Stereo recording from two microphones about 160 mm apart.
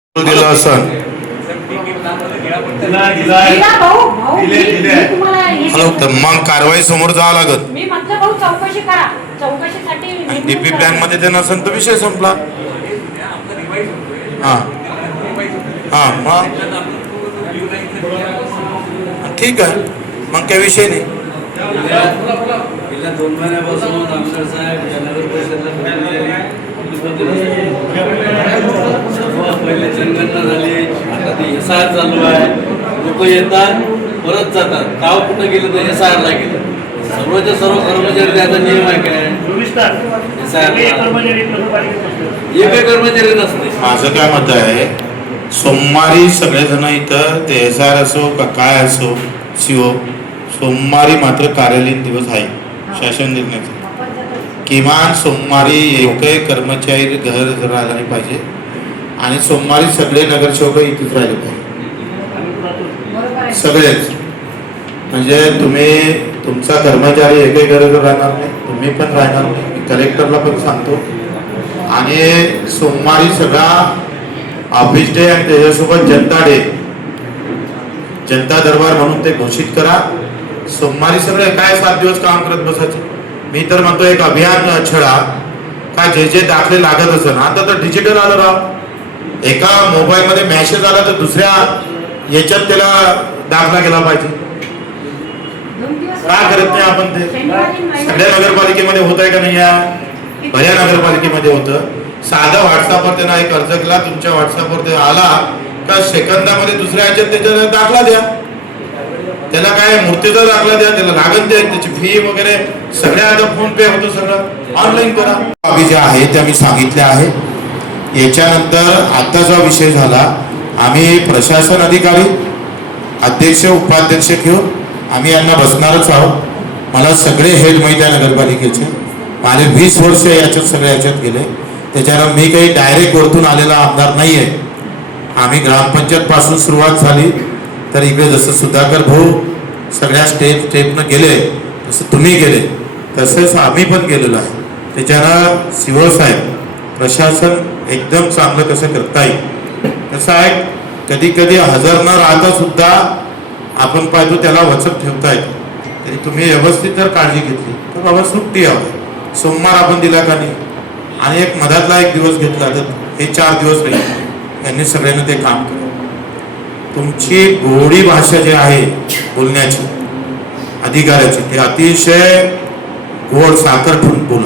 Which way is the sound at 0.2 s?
90° left.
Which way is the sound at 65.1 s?
75° left (ahead or behind).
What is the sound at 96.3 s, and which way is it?
A man's voice, 70° left (ahead or behind).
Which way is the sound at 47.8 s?
45° left (ahead or behind).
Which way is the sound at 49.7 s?
60° left (ahead or behind).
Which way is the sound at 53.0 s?
50° left (ahead or behind).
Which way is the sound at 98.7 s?
65° left (ahead or behind).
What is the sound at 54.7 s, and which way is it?
Speech, 50° left (ahead or behind).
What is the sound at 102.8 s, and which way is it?
A man's voice, 70° left (ahead or behind).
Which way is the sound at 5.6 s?
80° left.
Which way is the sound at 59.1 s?
60° left (ahead or behind).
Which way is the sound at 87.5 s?
70° left (ahead or behind).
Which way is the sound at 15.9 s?
90° left.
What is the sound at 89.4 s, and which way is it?
A man's voice, 75° left (ahead or behind).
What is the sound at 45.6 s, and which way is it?
Mantra, 40° left (ahead or behind).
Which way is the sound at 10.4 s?
45° left (ahead or behind).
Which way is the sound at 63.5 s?
75° left (ahead or behind).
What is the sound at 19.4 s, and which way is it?
A man's voice, 90° left.